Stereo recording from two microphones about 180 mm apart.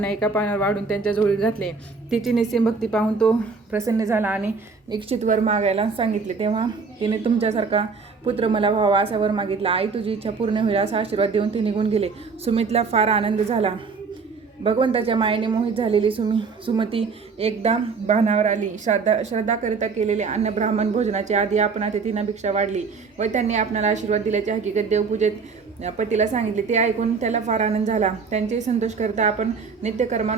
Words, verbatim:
एका पानावर वाढून त्यांच्या झोळीत घातले. तिची निस्सीम भक्ती पाहून तो प्रसन्न झाला आणि निश्चित वर मागायला सांगितले. तेव्हा तिने तुमच्यासारखा पुत्र मला व्हावा असा वर मागितला. आई तुझी इच्छा पूर्ण होईल असा आशीर्वाद देऊन ते निघून गेले. सुमितला फार आनंद झाला. भगवंताच्या मायेने मोहित झालेली सुमी सुमती एकदा भानावर आली. श्राद्धा श्रद्धाकरिता केलेले अन्न ब्राह्मण भोजनाचे आधी आपण अतिथींना भिक्षा वाढली व त्यांनी आपणाला आशीर्वाद दिल्याची हकीकत देवपूजेत पतीला सांगितले. ते ऐकून त्याला फार आनंद झाला. त्यांचे संतोष करता आपण नित्यकर्मा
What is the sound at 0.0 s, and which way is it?
Speech, 10° left (ahead or behind).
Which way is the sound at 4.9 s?
30° right (ahead or behind).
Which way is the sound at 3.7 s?
15° right (ahead or behind).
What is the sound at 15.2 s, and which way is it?
A woman's voice, 25° right (ahead or behind).